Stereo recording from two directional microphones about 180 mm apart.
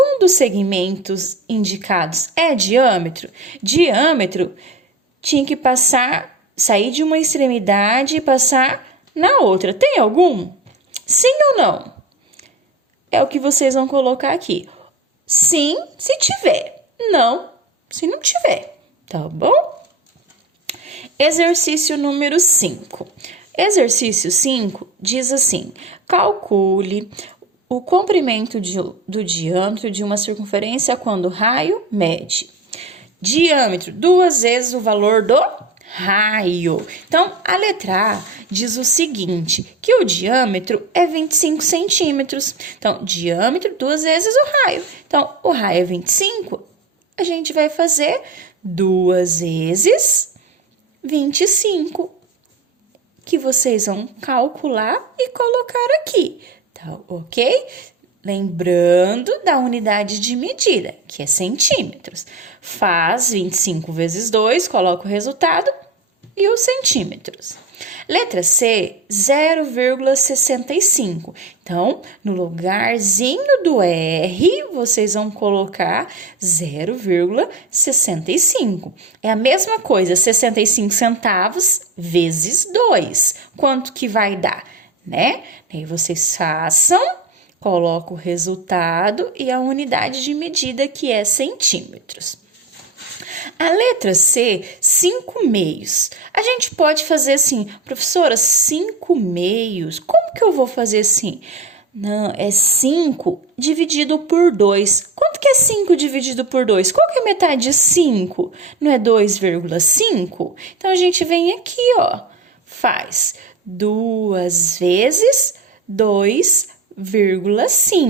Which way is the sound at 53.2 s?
45° right (ahead or behind).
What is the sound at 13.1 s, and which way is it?
A woman's voice, 35° right (ahead or behind).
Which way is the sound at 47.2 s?
45° right (ahead or behind).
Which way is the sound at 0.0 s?
35° right (ahead or behind).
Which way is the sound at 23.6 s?
40° right (ahead or behind).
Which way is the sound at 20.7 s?
40° right (ahead or behind).